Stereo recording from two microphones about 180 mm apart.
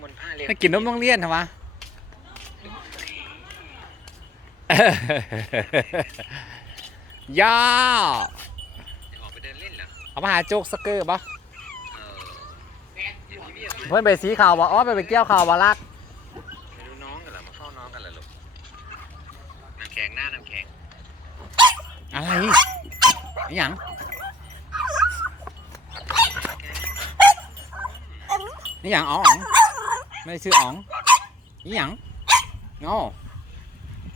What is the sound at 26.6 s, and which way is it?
Dog, 5° right (ahead or behind).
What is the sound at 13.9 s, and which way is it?
Speech, 20° left (ahead or behind).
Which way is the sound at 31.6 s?
10° right (ahead or behind).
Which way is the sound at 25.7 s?
15° left (ahead or behind).